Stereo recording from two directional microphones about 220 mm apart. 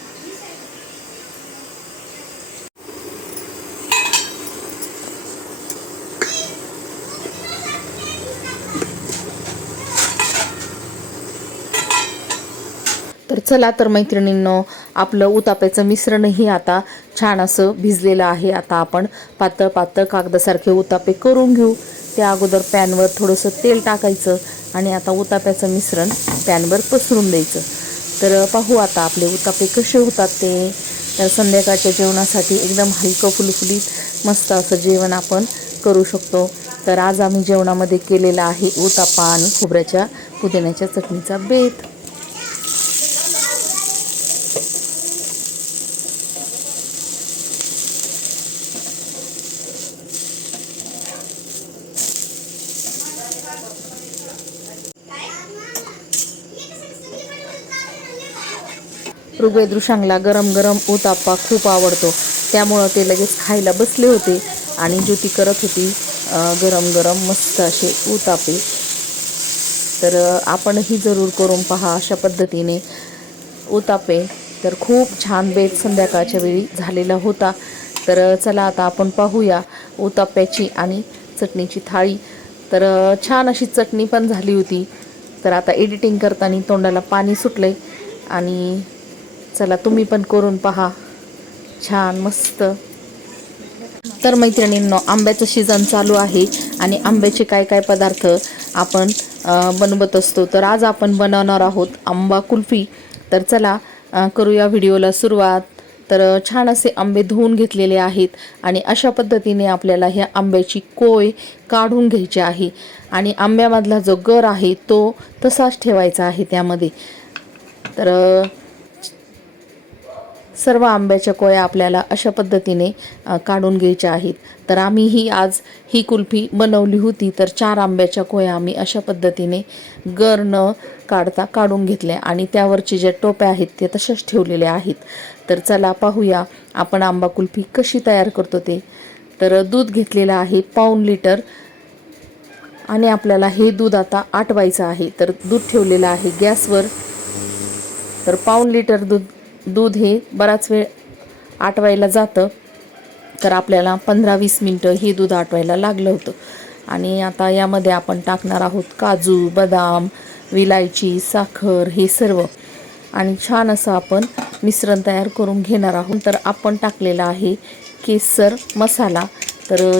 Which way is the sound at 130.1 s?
5° left (ahead or behind).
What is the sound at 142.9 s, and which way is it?
Speech, 10° left (ahead or behind).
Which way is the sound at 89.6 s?
10° left (ahead or behind).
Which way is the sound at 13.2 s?
15° left (ahead or behind).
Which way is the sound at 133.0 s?
10° left (ahead or behind).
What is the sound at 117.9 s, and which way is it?
A woman's voice, 15° left (ahead or behind).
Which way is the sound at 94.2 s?
15° left (ahead or behind).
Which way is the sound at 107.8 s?
5° left (ahead or behind).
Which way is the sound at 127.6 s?
5° left (ahead or behind).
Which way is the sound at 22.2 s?
5° left (ahead or behind).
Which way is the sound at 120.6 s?
10° left (ahead or behind).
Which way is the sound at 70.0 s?
5° left (ahead or behind).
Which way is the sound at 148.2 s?
10° left (ahead or behind).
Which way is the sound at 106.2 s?
15° left (ahead or behind).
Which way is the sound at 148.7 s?
10° left (ahead or behind).